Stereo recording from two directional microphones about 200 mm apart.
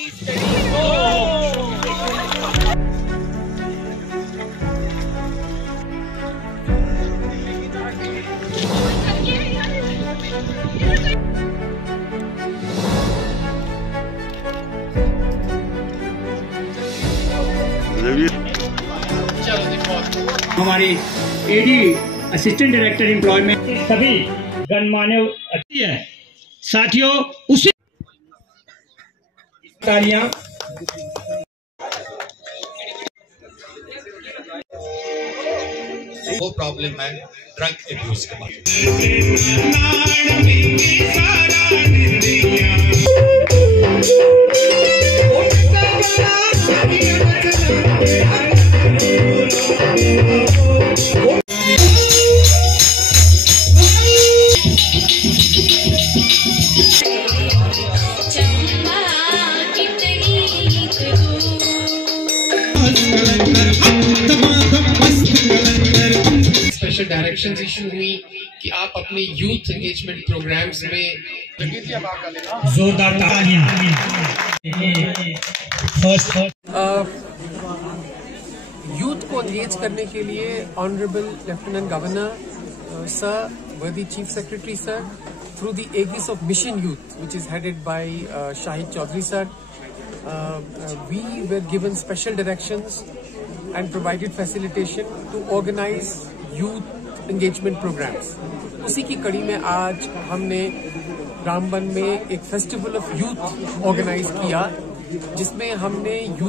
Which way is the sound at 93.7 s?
10° right (ahead or behind).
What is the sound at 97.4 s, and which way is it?
A man's voice, 10° right (ahead or behind).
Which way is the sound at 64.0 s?
30° right (ahead or behind).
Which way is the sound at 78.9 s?
10° right (ahead or behind).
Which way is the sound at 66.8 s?
55° right (ahead or behind).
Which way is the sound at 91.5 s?
10° right (ahead or behind).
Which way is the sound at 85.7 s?
10° right (ahead or behind).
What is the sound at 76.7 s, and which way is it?
Speech, 10° right (ahead or behind).